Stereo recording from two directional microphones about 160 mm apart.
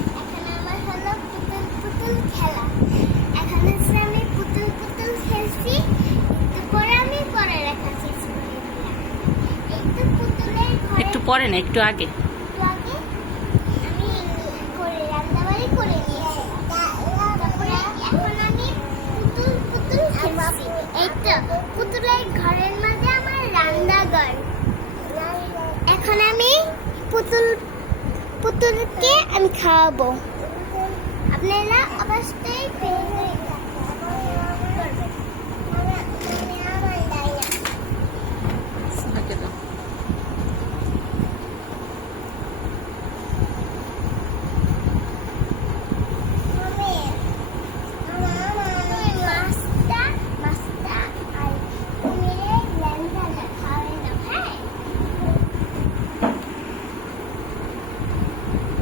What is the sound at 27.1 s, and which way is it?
A child's voice, 15° right (ahead or behind).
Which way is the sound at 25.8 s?
75° right (ahead or behind).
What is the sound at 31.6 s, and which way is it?
A child's voice, 40° right (ahead or behind).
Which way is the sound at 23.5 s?
85° right.